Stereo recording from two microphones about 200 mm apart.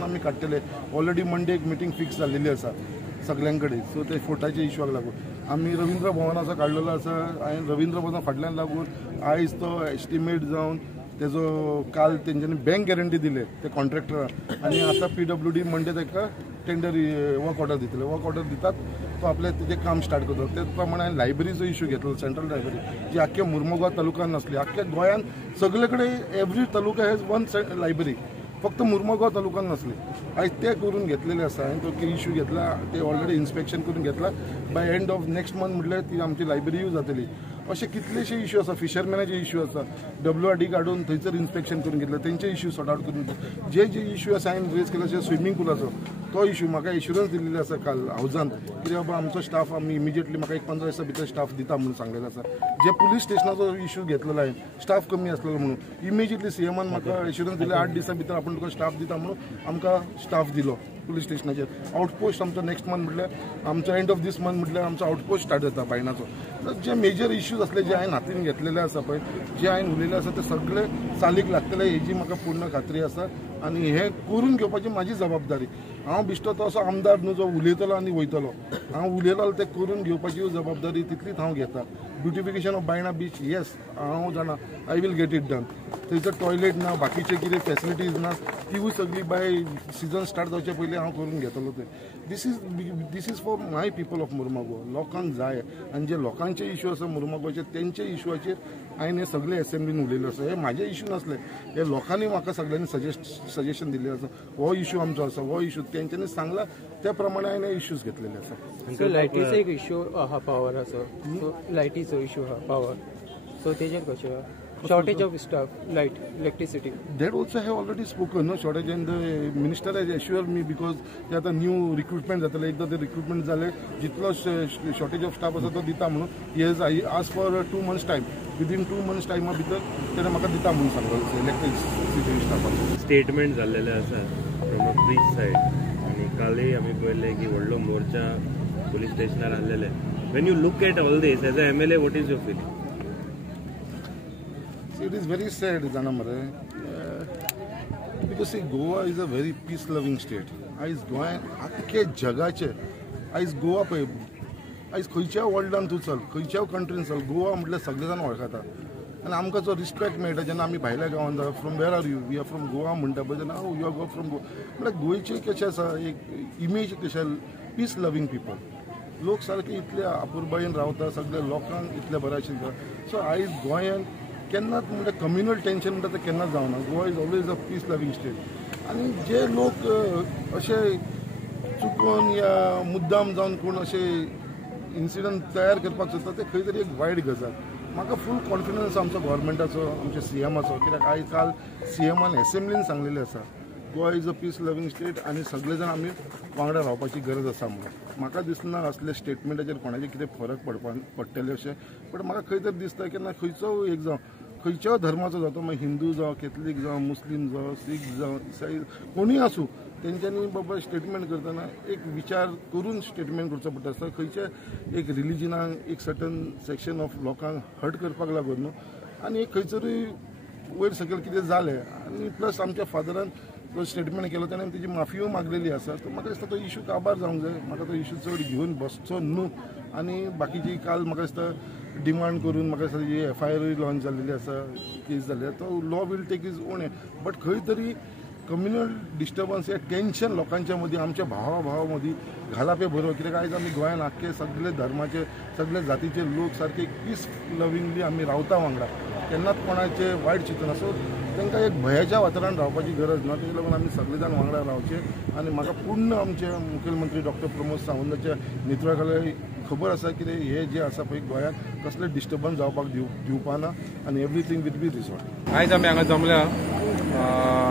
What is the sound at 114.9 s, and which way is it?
Speech, 65° left (ahead or behind).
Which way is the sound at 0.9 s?
Centre (ahead or behind).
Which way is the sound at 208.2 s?
5° left (ahead or behind).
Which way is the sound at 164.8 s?
5° left (ahead or behind).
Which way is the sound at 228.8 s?
5° left (ahead or behind).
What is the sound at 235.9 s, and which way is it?
Speech, 5° left (ahead or behind).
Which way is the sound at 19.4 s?
Centre (ahead or behind).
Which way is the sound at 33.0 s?
5° left (ahead or behind).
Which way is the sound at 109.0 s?
60° left (ahead or behind).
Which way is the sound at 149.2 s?
Centre (ahead or behind).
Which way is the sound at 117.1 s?
5° left (ahead or behind).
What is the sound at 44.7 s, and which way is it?
Speech, centre (ahead or behind).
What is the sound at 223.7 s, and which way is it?
Speech, centre (ahead or behind).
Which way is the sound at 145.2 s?
Centre (ahead or behind).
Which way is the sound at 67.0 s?
Centre (ahead or behind).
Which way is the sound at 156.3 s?
5° left (ahead or behind).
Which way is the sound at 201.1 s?
5° left (ahead or behind).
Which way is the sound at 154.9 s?
5° left (ahead or behind).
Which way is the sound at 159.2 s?
Centre (ahead or behind).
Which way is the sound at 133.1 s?
55° right (ahead or behind).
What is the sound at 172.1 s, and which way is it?
Speech, 5° left (ahead or behind).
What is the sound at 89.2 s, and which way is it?
A man's voice, 5° left (ahead or behind).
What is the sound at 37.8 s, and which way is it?
Speech, centre (ahead or behind).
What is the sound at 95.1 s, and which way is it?
A man's voice, centre (ahead or behind).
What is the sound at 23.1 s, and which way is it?
Speech, 5° left (ahead or behind).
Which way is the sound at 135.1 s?
55° right (ahead or behind).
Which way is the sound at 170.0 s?
5° left (ahead or behind).